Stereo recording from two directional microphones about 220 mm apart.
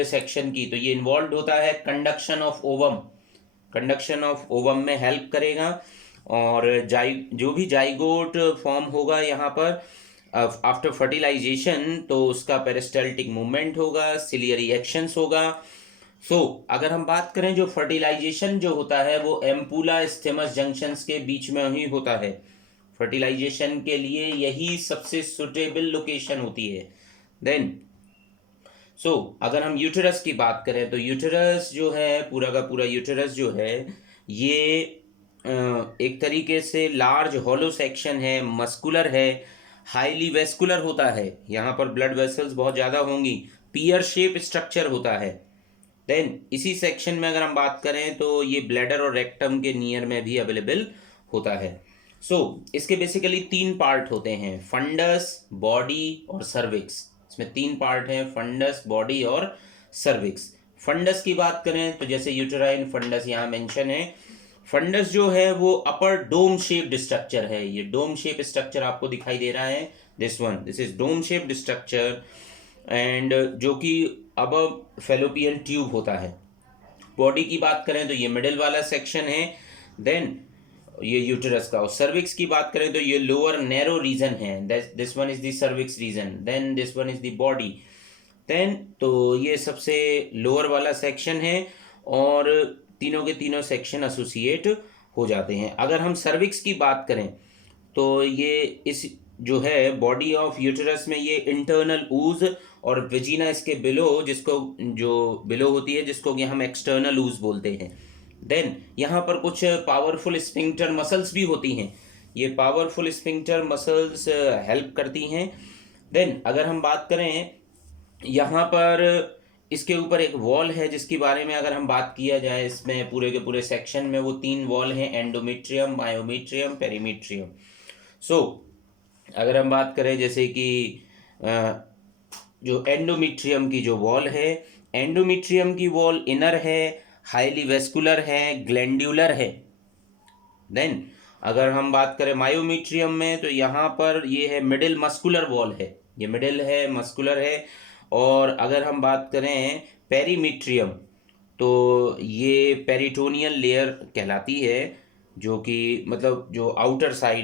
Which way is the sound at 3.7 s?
45° left (ahead or behind).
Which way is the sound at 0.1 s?
40° left (ahead or behind).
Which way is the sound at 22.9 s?
45° left (ahead or behind).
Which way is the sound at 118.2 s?
50° left (ahead or behind).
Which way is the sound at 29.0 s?
35° left (ahead or behind).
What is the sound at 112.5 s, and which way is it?
Speech, 45° left (ahead or behind).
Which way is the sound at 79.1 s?
45° left (ahead or behind).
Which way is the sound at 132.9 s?
45° left (ahead or behind).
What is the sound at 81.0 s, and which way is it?
Speech, 45° left (ahead or behind).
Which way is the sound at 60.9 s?
40° left (ahead or behind).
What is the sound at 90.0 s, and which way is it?
Speech, 45° left (ahead or behind).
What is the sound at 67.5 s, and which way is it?
A man's voice, 35° left (ahead or behind).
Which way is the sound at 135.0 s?
45° left (ahead or behind).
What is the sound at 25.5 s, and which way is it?
Speech, 35° left (ahead or behind).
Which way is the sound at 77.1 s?
45° left (ahead or behind).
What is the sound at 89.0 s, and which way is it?
Speech, 40° left (ahead or behind).